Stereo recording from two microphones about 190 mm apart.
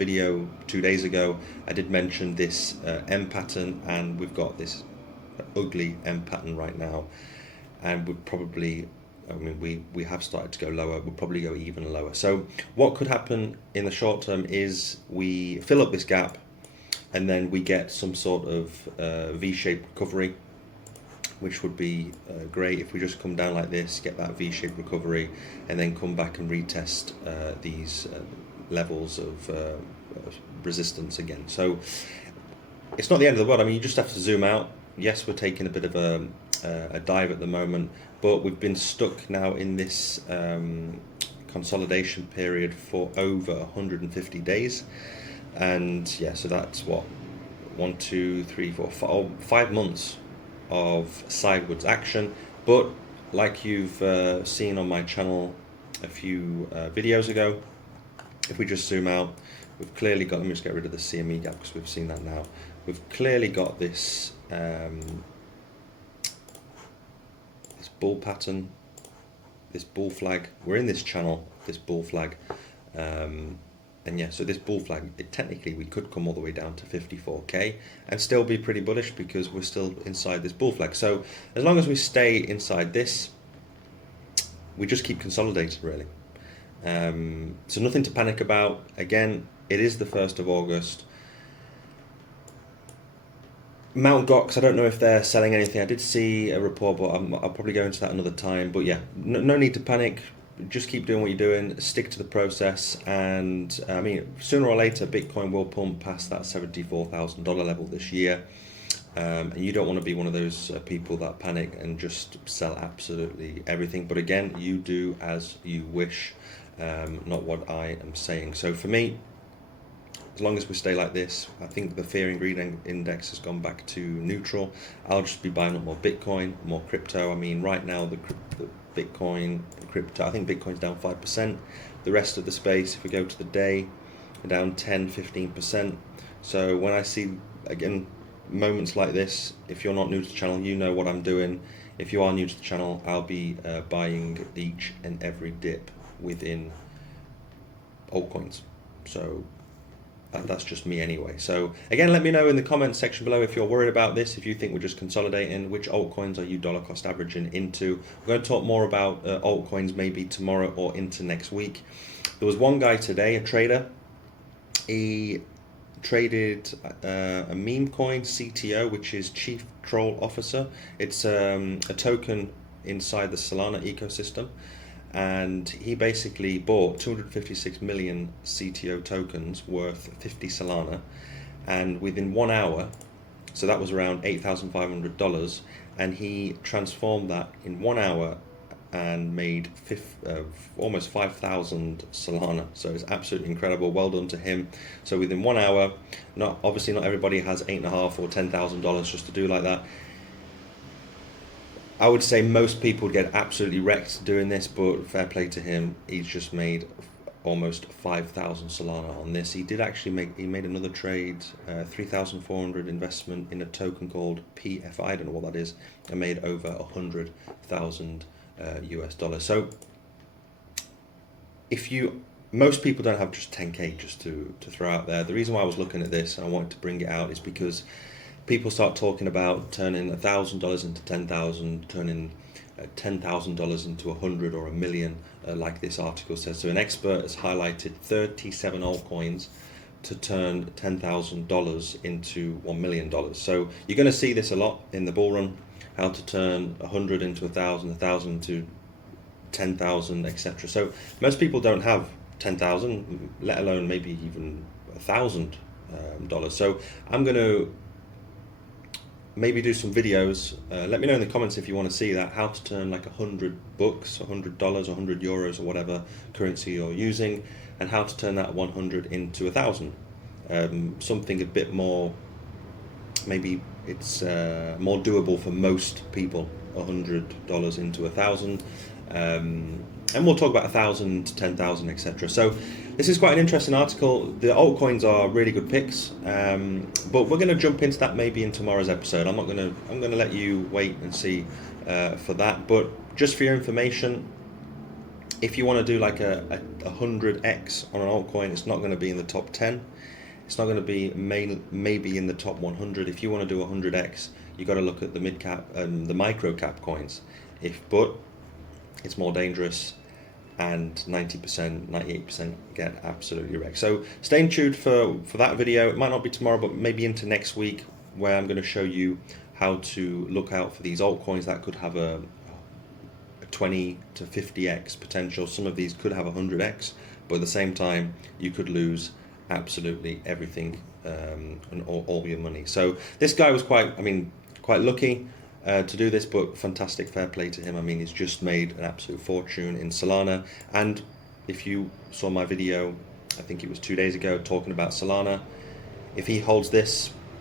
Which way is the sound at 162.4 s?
45° left (ahead or behind).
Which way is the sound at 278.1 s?
45° left (ahead or behind).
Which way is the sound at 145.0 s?
45° left (ahead or behind).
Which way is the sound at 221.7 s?
50° left (ahead or behind).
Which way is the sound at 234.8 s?
50° left (ahead or behind).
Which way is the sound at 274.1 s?
50° left (ahead or behind).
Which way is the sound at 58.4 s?
50° left (ahead or behind).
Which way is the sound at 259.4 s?
45° left (ahead or behind).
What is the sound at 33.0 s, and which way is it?
Speech, 50° left (ahead or behind).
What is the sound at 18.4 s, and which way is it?
Speech, 50° left (ahead or behind).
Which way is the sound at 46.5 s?
50° left (ahead or behind).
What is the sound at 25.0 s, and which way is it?
Speech, 50° left (ahead or behind).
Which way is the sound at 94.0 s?
50° left (ahead or behind).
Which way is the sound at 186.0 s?
50° left (ahead or behind).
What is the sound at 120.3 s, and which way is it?
Speech, 50° left (ahead or behind).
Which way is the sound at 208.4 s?
45° left (ahead or behind).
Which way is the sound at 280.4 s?
50° left (ahead or behind).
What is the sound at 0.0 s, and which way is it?
Speech, 50° left (ahead or behind).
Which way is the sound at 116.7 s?
50° left (ahead or behind).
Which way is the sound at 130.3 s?
10° right (ahead or behind).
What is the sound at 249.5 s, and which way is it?
Speech, 50° left (ahead or behind).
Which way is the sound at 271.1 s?
50° left (ahead or behind).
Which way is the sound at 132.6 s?
50° left (ahead or behind).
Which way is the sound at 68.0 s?
50° left (ahead or behind).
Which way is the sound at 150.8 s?
50° left (ahead or behind).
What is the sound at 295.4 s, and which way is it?
Speech, 45° left (ahead or behind).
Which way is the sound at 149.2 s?
50° left (ahead or behind).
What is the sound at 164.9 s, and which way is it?
Speech, 50° left (ahead or behind).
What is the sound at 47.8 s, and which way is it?
Speech, 45° left (ahead or behind).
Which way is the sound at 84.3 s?
50° left (ahead or behind).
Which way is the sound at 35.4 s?
50° left (ahead or behind).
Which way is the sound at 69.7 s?
50° left (ahead or behind).